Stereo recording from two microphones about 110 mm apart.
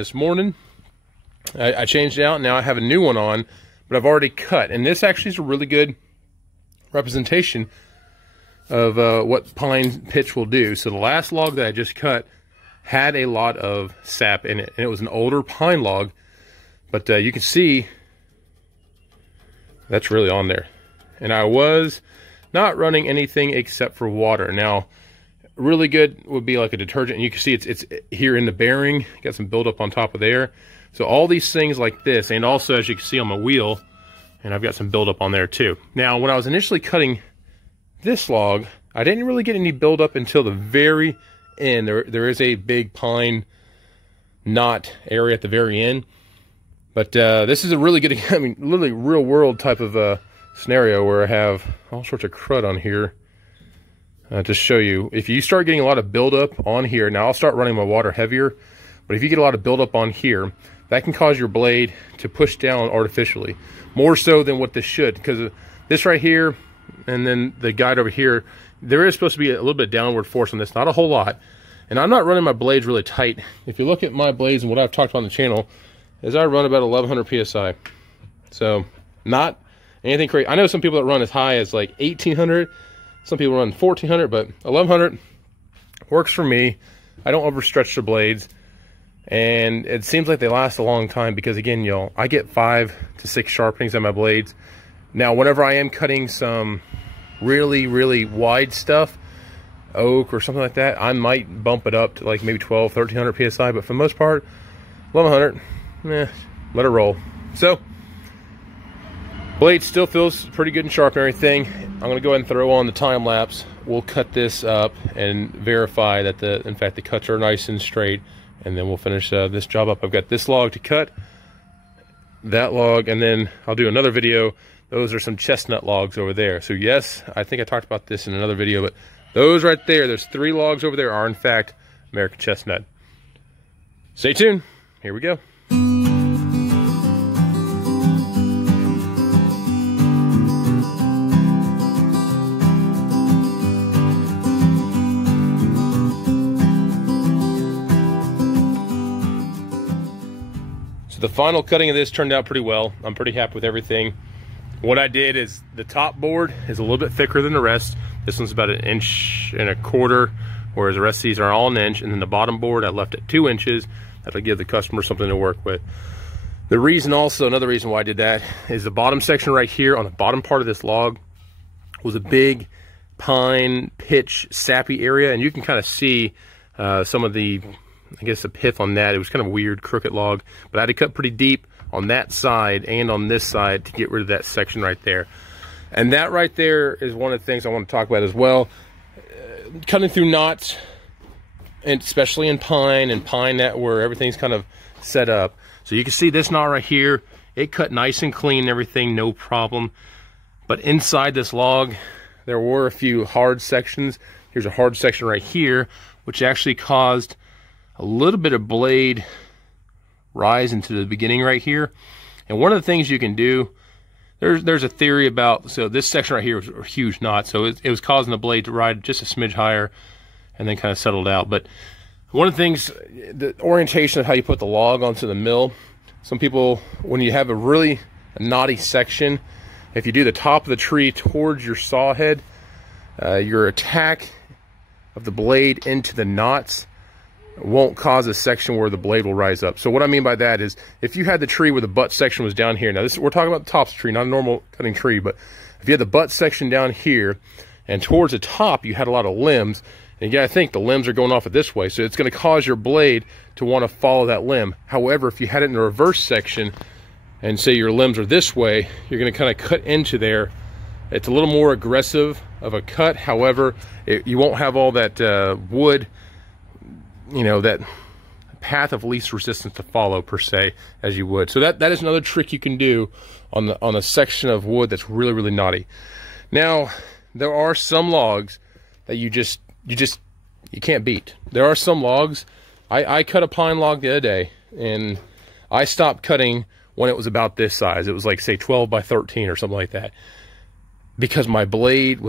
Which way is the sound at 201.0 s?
10° right (ahead or behind).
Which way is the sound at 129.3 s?
15° right (ahead or behind).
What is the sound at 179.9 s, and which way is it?
Speech, 20° right (ahead or behind).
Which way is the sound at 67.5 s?
25° right (ahead or behind).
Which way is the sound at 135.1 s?
25° right (ahead or behind).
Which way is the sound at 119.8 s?
20° right (ahead or behind).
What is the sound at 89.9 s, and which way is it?
A man's voice, 25° right (ahead or behind).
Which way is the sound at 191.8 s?
50° right (ahead or behind).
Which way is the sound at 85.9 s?
25° right (ahead or behind).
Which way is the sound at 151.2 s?
30° right (ahead or behind).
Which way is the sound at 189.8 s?
60° right (ahead or behind).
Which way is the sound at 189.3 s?
45° right (ahead or behind).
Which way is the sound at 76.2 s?
Centre (ahead or behind).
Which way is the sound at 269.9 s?
20° right (ahead or behind).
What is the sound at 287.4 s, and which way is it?
Speech, 20° right (ahead or behind).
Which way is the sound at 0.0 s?
50° right (ahead or behind).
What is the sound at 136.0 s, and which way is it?
Music, centre (ahead or behind).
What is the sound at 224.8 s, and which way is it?
Speech, 25° right (ahead or behind).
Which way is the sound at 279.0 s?
35° right (ahead or behind).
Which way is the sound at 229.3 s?
25° right (ahead or behind).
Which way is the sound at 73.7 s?
85° right.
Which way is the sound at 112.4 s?
20° right (ahead or behind).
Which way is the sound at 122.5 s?
20° right (ahead or behind).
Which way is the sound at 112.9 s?
35° right (ahead or behind).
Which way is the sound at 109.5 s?
20° right (ahead or behind).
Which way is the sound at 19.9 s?
20° right (ahead or behind).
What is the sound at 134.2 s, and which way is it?
Speech, 55° right (ahead or behind).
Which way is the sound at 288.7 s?
35° right (ahead or behind).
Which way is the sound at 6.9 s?
35° right (ahead or behind).